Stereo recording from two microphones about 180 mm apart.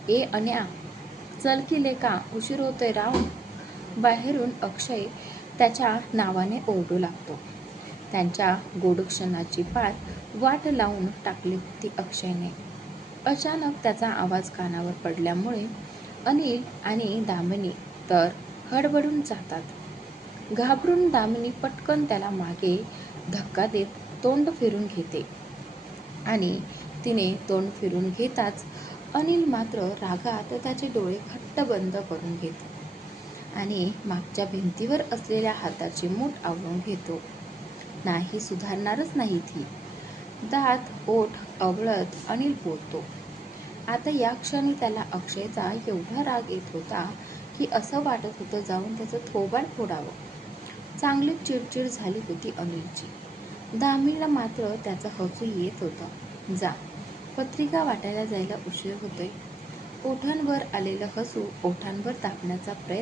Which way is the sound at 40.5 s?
15° left (ahead or behind).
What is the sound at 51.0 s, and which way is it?
A woman's voice, 15° left (ahead or behind).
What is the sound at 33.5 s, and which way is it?
A woman's voice, 15° left (ahead or behind).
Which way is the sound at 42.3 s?
15° left (ahead or behind).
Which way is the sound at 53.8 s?
15° left (ahead or behind).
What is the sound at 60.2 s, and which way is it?
A woman's voice, 15° left (ahead or behind).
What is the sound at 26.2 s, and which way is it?
A woman's voice, 15° left (ahead or behind).